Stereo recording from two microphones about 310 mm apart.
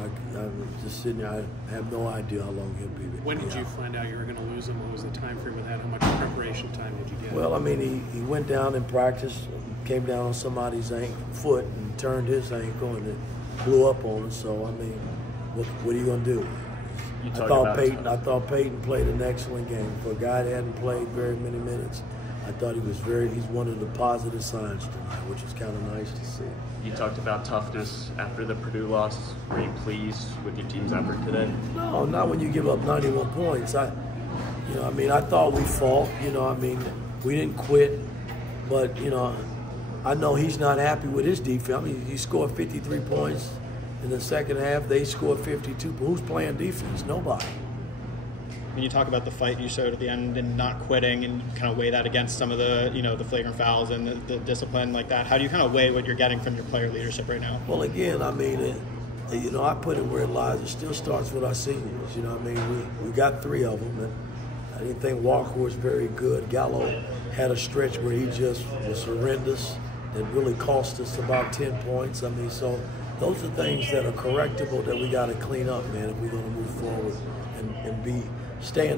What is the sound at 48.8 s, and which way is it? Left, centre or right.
A man's voice, left.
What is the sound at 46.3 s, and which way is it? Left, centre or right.
A man's voice, centre.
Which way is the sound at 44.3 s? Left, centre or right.
Centre.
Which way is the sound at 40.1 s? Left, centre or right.
Centre.